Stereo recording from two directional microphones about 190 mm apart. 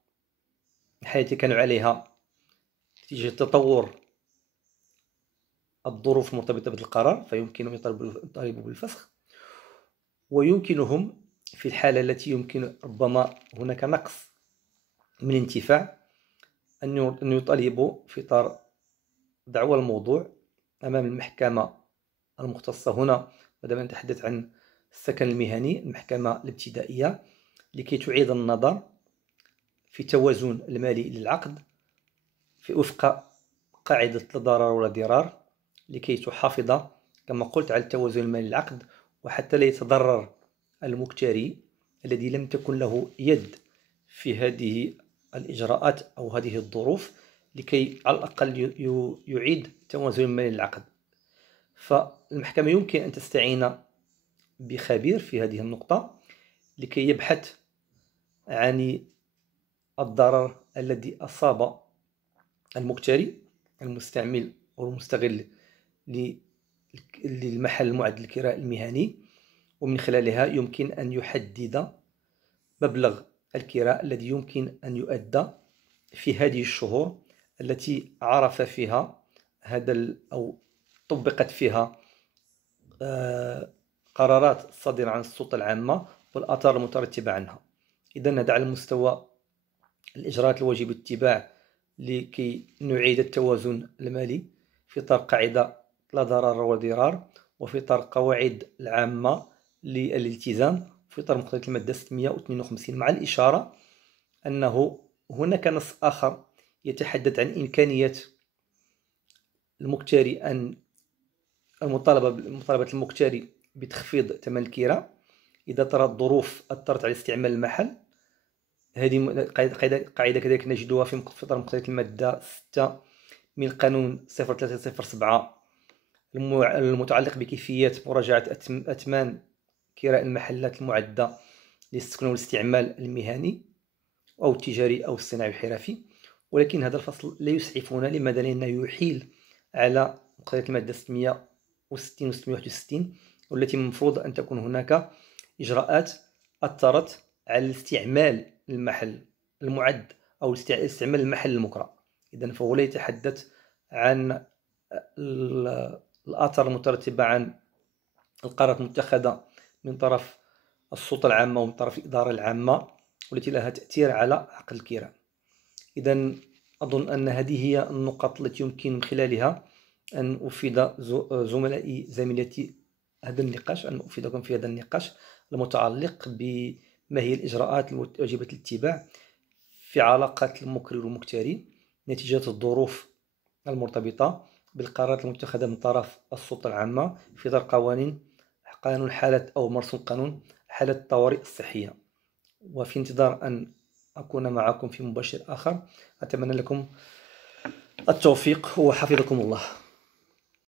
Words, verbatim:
الحياة اللي كانوا عليها تجاه تطور الظروف المرتبطة بالقرار فيمكنهم يطالبوا بالفسخ، ويمكنهم في الحالة التي يمكن ربما هناك نقص من الانتفاع أن يطالبوا في إطار دعوى الموضوع أمام المحكمة المختصة هنا، ودائما نتحدث عن السكن المهني، المحكمة الابتدائية، لكي تعيد النظر في توازن المالي للعقد في وفق قاعدة لا ضرر ولا ضرار، لكي تحافظ كما قلت على التوازن المالي للعقد، وحتى لا يتضرر المكتري الذي لم تكن له يد في هذه الإجراءات أو هذه الظروف، لكي على الأقل يعيد توازن المالي للعقد. فالمحكمة يمكن أن تستعين بخبير في هذه النقطة لكي يبحث عن الضرر الذي أصاب المكتري المستعمل أو المستغل للمحل المعد للكراء المهني، ومن خلالها يمكن أن يحدد مبلغ الكراء الذي يمكن أن يؤدى في هذه الشهور التي عرف فيها هذا أو طبقت فيها قرارات الصادرة عن السلطة العامة والآثار المترتبة عنها. إذن هذا على مستوى الإجراءات الواجب اتباع لكي نعيد التوازن المالي في إطار قاعدة لا ضرر ولا ضرار، وفي إطار قواعد العامة للالتزام، في إطار مقتضيات المادة ستمائة واثنين وخمسين، مع الإشارة أنه هناك نص آخر يتحدث عن إمكانية المكتري أن المطالبة مطالبة المكتري بتخفيض ثمن الكراء إذا ترى الظروف أثرت على استعمال المحل. هذه قاعدة كذلك نجدها في إطار مقتضيات المادة ستة من قانون صفر ثلاثة صفر سبعة المتعلق بكيفية مراجعة أثمان كراء المحلات المعدة للسكن والاستعمال المهني أو التجاري أو الصناعي الحرفي. ولكن هذا الفصل لا يسعفنا، لماذا؟ لأنه يحيل على مقتضيات المادة ستمائة وستين و ستمائة وواحد وستين، والتي المفروض أن تكون هناك إجراءات أثرت على استعمال المحل المعد أو استعمال المحل المكره. إذن فهو لا يتحدث عن الآثار المترتبة عن القرارات المتخذة من طرف السلطة العامة ومن طرف الإدارة العامة والتي لها تأثير على عقد الكراء. إذن أظن أن هذه هي النقط التي يمكن من خلالها أن أفيد زملائي زميلتي هذا النقاش أن أفيدكم في هذا النقاش المتعلق بما هي الإجراءات الواجبة الاتباع في علاقات المكري والمكتري نتيجة الظروف المرتبطة بالقرارات المتخذة من طرف السلطة العامة في إطار قوانين قانون حالة أو مرسوم قانون حالة الطوارئ الصحية. وفي انتظار أن أكون معكم في مباشر آخر، أتمنى لكم التوفيق وحفظكم الله.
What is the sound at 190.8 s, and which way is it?
Speech, 40° right (ahead or behind).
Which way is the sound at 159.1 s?
40° right (ahead or behind).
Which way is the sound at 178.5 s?
10° left (ahead or behind).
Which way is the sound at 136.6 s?
15° left (ahead or behind).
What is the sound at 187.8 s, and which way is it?
Speech, 40° right (ahead or behind).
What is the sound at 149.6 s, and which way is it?
Speech, 10° left (ahead or behind).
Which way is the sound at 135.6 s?
40° right (ahead or behind).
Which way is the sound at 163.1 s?
40° right (ahead or behind).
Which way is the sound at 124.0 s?
40° right (ahead or behind).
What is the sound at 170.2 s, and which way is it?
Speech, 40° right (ahead or behind).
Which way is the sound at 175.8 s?
40° right (ahead or behind).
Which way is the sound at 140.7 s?
45° right (ahead or behind).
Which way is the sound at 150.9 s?
40° right (ahead or behind).